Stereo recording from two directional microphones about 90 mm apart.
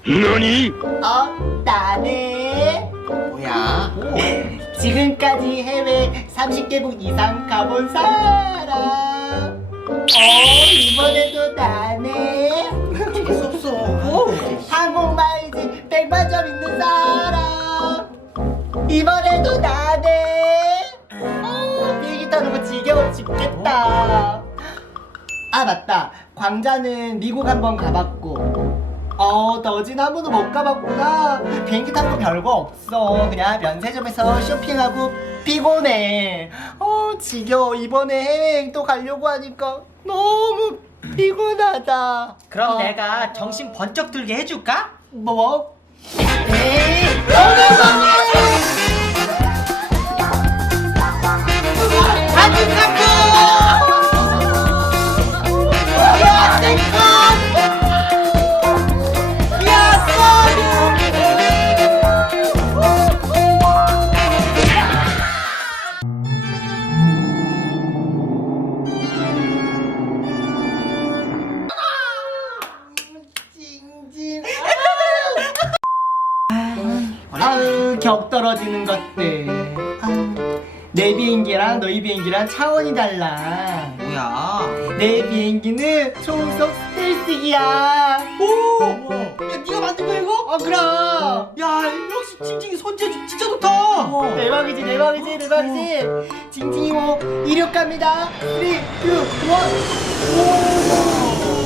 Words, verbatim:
너니? 어, 나네. 뭐야? 지금까지 해외 삼십 개국 이상 가본 사람. 어, 이번에도 나네. 재수없어. 한국말이지 백만 점 있는 사람. 이번에도 나네. 어, 비행기 타는 거 지겨워 죽겠다. 아, 맞다. 광자는 미국 한번 가봤고, 어, 너진 한 번도 못 가봤구나. 비행기 타는 거 별거 없어. 그냥 면세점에서 쇼핑하고 피곤해. 어, 지겨워. 이번에 해외여행 또 가려고 하니까 너무 피곤하다. 그럼 어. 내가 정신 번쩍 들게 해줄까? 뭐? 에이, 아유, 격 떨어지는 것들. 아유, 내 비행기랑 너희 비행기랑 차원이 달라. 뭐야? 내 비행기는 초음속 스텔스기야. 오! 야, 네가 만든 거야 이거? 어, 그럼. 야, 역시 징징이 손재주 진짜 좋다. 오. 대박이지, 대박이지, 대박이지. 오. 징징이 뭐 이륙갑니다. 삼, 이, 일. 오!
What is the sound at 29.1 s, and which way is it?
Speech, 15° right (ahead or behind).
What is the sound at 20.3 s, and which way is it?
Music, 5° left (ahead or behind).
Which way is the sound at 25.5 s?
10° right (ahead or behind).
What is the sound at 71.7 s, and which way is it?
Music, 15° right (ahead or behind).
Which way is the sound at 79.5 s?
Centre (ahead or behind).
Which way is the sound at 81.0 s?
15° right (ahead or behind).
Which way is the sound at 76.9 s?
15° right (ahead or behind).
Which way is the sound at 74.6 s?
10° right (ahead or behind).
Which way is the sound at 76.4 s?
Centre (ahead or behind).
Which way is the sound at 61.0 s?
Centre (ahead or behind).